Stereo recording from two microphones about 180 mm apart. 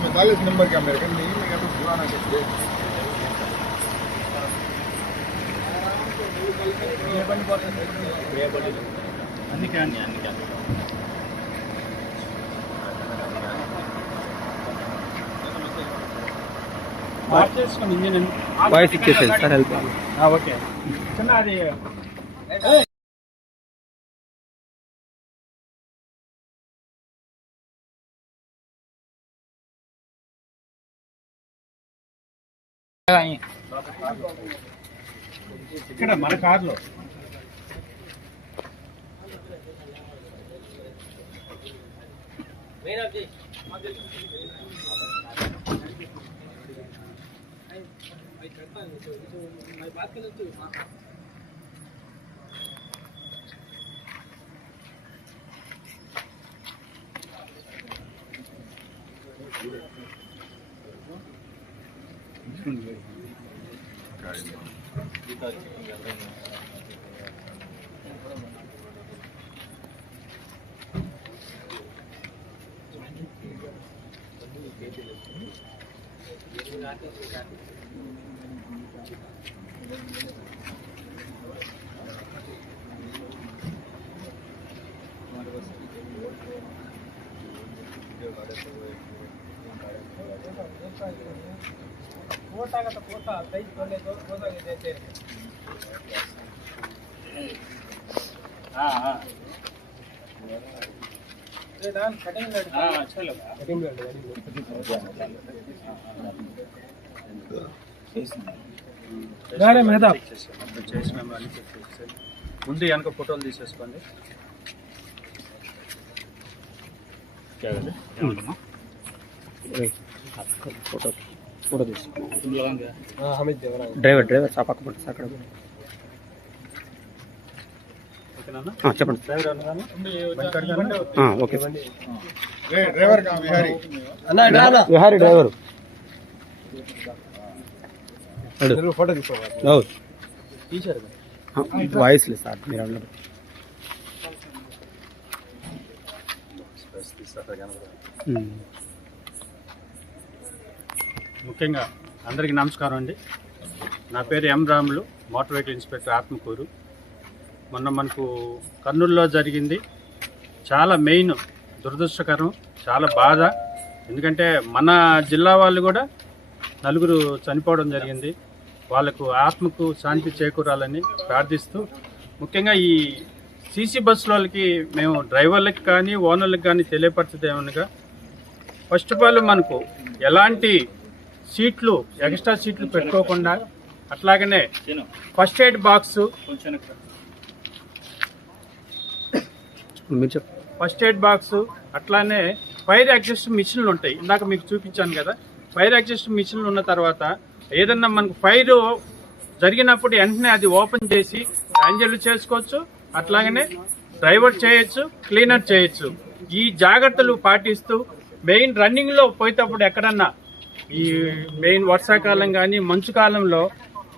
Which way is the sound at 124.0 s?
Centre (ahead or behind).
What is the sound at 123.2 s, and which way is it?
Speech, 40° left (ahead or behind).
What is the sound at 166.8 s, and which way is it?
Speech, centre (ahead or behind).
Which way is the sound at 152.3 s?
5° left (ahead or behind).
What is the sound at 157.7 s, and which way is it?
Speech, centre (ahead or behind).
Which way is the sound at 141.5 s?
20° right (ahead or behind).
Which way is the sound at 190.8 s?
10° right (ahead or behind).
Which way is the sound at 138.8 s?
35° left (ahead or behind).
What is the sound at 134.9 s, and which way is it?
Speech, 15° right (ahead or behind).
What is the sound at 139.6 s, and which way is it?
Speech, 35° right (ahead or behind).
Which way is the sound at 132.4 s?
45° left (ahead or behind).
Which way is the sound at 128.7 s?
15° right (ahead or behind).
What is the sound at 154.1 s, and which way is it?
Speech, 5° right (ahead or behind).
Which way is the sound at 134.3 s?
60° left (ahead or behind).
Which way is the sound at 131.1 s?
10° right (ahead or behind).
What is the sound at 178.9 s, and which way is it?
Speech, 5° right (ahead or behind).